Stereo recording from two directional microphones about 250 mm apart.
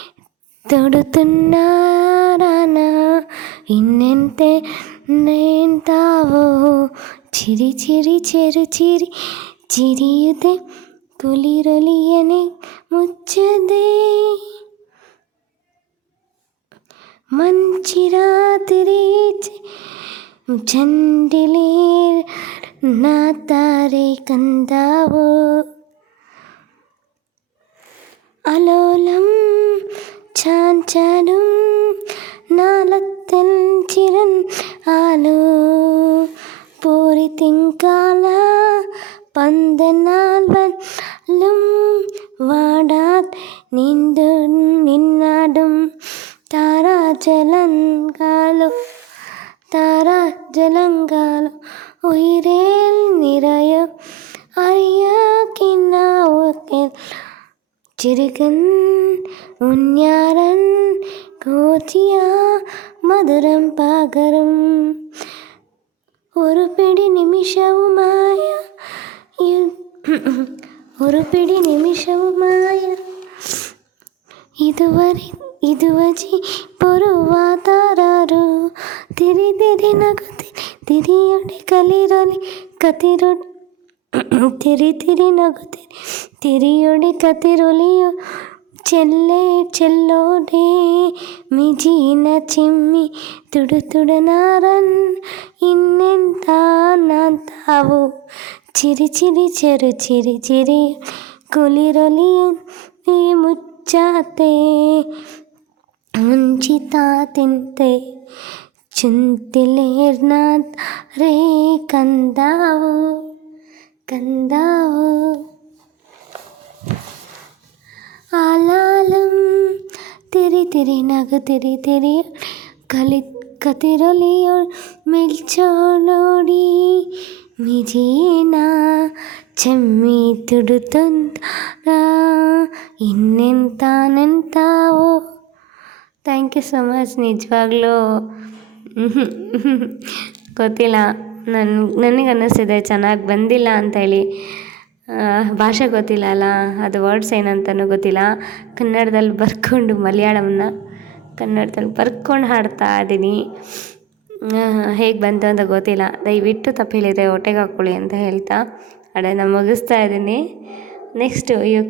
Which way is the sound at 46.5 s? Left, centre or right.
Right.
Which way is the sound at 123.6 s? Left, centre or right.
Right.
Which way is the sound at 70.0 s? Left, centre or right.
Right.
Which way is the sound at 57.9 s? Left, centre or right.
Right.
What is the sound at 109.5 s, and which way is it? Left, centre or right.
Speech, right.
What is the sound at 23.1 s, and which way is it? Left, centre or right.
Female singing, right.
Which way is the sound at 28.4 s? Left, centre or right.
Right.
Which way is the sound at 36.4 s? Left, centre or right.
Right.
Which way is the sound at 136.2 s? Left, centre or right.
Right.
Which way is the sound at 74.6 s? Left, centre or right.
Right.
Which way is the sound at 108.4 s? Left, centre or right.
Right.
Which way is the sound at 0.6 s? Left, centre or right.
Right.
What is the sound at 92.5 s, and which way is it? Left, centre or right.
A woman's voice, right.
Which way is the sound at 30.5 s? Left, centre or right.
Right.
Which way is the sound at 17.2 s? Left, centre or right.
Right.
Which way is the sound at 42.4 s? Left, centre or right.
Right.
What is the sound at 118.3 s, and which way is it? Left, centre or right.
Child singing, right.